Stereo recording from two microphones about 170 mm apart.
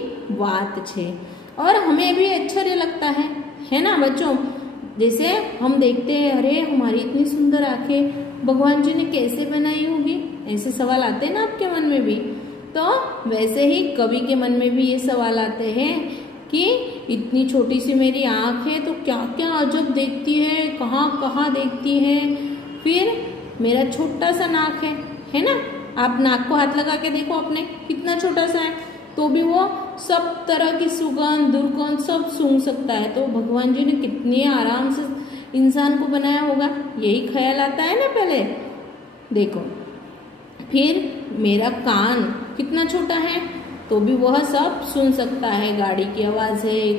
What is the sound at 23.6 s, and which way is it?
A woman's voice, 25° left (ahead or behind).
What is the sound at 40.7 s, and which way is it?
A woman's voice, 30° left (ahead or behind).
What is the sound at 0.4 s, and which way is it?
A woman's voice, 30° left (ahead or behind).